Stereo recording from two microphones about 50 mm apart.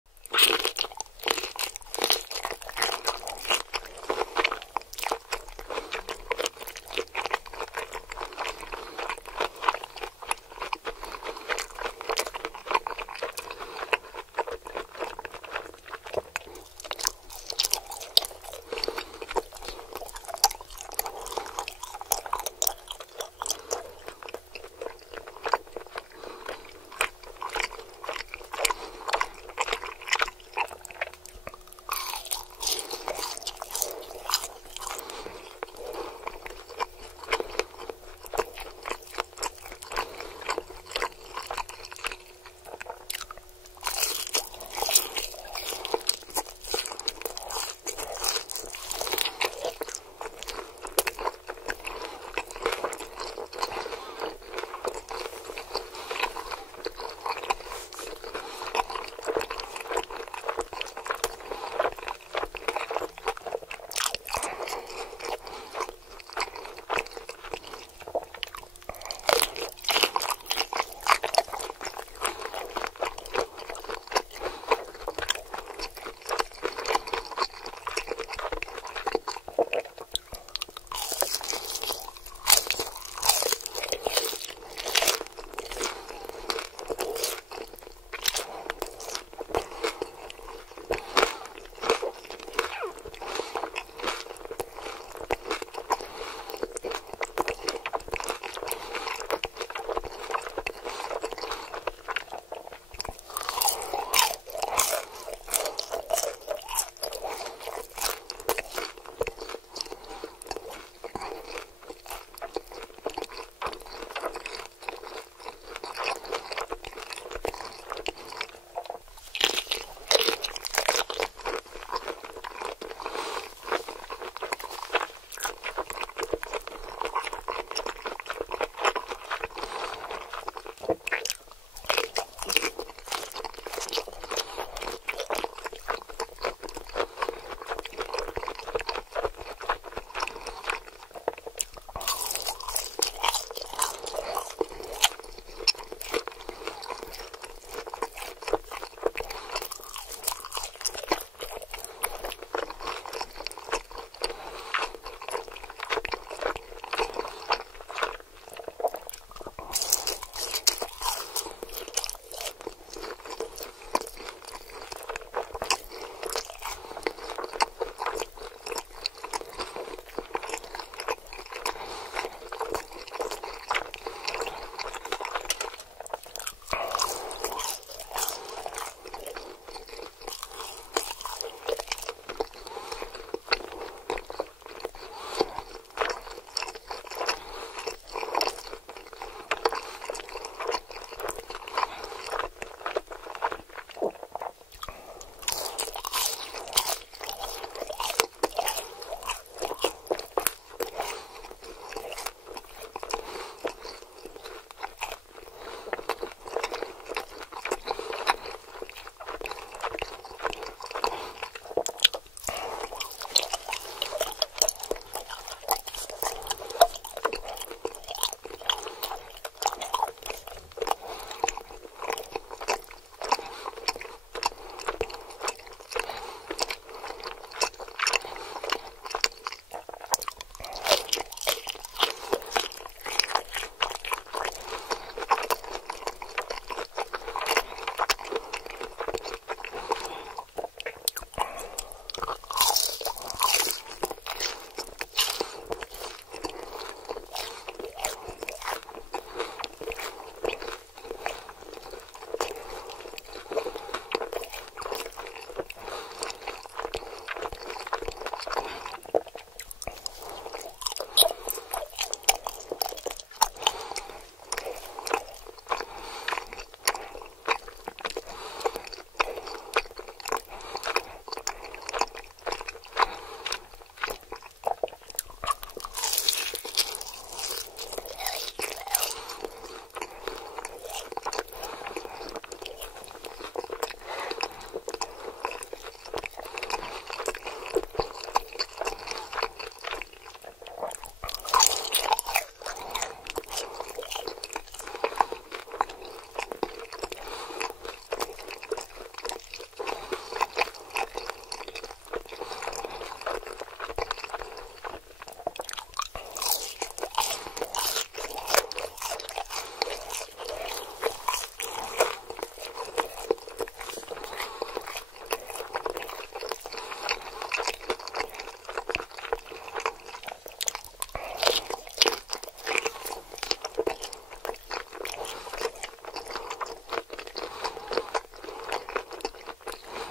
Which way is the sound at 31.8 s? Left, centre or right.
Left.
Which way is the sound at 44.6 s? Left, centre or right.
Left.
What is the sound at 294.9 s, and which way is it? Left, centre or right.
Crunch, centre.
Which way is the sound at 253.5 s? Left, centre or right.
Left.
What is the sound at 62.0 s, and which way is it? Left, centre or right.
Vehicle, centre.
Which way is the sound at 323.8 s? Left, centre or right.
Centre.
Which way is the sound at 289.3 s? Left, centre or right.
Left.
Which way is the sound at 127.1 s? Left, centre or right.
Right.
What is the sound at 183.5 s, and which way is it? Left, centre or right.
Biting, centre.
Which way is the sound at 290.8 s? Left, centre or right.
Left.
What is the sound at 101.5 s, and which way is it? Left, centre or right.
Biting, left.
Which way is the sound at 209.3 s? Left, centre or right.
Centre.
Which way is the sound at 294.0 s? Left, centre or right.
Left.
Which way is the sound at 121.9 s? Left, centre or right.
Centre.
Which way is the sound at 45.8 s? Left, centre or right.
Left.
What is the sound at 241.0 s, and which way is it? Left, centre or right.
Chewing, left.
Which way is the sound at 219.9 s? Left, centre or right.
Left.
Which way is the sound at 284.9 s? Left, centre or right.
Left.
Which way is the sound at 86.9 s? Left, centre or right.
Centre.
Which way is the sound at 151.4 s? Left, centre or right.
Left.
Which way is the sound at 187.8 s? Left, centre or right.
Centre.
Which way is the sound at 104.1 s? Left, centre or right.
Centre.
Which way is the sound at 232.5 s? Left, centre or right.
Left.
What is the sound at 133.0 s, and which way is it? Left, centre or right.
Crunch, centre.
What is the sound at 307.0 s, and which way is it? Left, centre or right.
Biting, left.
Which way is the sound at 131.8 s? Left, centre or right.
Left.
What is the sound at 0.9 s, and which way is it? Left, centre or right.
Crunch, left.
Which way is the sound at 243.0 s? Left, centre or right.
Left.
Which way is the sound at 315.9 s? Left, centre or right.
Left.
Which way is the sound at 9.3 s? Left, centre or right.
Centre.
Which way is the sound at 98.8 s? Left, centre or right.
Centre.